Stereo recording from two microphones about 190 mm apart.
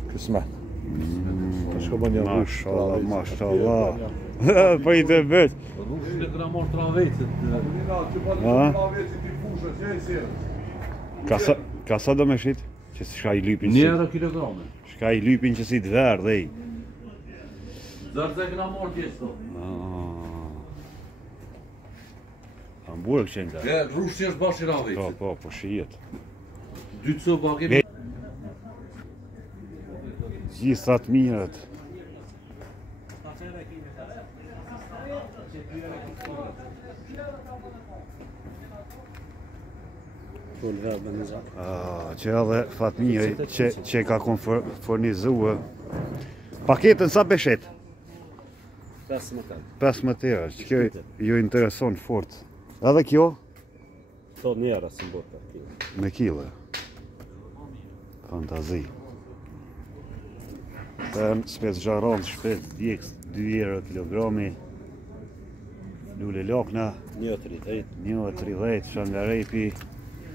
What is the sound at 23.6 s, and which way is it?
A man's voice, 60° left (ahead or behind).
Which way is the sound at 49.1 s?
50° right (ahead or behind).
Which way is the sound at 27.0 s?
70° left (ahead or behind).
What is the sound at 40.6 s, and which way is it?
Speech, 40° right (ahead or behind).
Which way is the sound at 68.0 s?
10° right (ahead or behind).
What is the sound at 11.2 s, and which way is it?
A man's voice, 5° left (ahead or behind).